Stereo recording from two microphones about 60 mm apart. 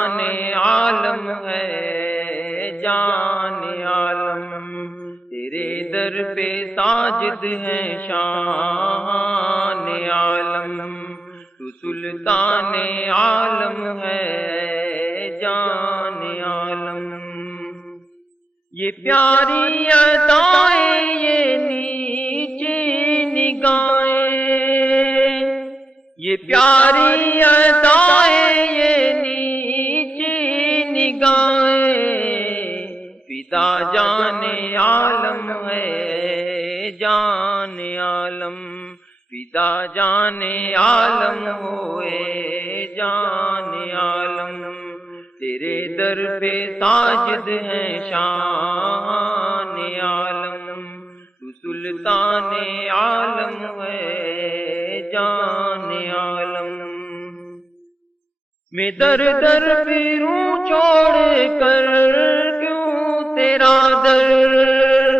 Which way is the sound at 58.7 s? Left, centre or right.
Centre.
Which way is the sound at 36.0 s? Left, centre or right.
Centre.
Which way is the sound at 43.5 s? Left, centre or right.
Centre.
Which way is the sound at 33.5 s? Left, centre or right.
Centre.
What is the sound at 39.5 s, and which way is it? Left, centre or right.
Mantra, left.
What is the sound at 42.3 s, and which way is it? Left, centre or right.
Mantra, centre.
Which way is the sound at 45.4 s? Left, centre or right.
Left.